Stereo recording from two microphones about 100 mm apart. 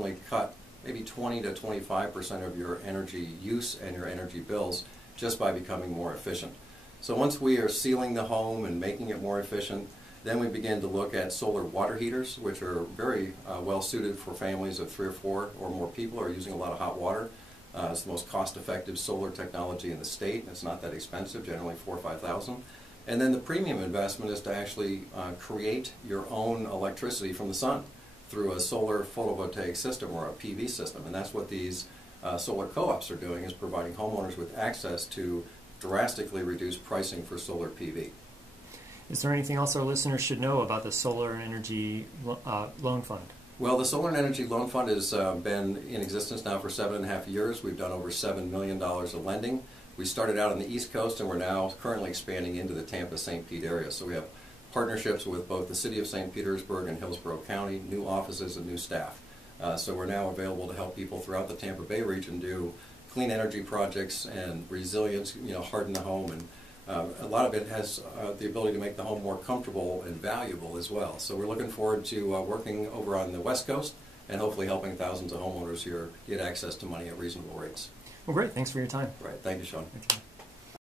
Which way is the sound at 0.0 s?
5° right (ahead or behind).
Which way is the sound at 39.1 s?
30° right (ahead or behind).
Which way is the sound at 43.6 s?
Centre (ahead or behind).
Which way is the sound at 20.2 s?
5° right (ahead or behind).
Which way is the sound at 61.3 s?
Centre (ahead or behind).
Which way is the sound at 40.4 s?
30° right (ahead or behind).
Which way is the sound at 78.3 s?
30° right (ahead or behind).